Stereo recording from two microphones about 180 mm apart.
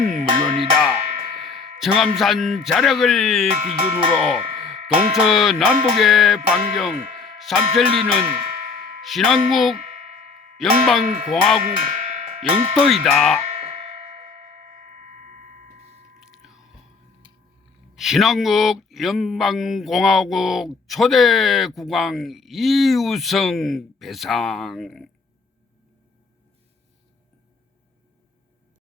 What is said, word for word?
물론이다. 청암산 자락을 기준으로 동서남북의 반경 삼천리는 신안국 영방공화국 영토이다. 신안국 영방공화국 초대 국왕 이우성 배상.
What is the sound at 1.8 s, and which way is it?
Music, centre (ahead or behind).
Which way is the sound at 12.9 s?
Centre (ahead or behind).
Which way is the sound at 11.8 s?
45° right (ahead or behind).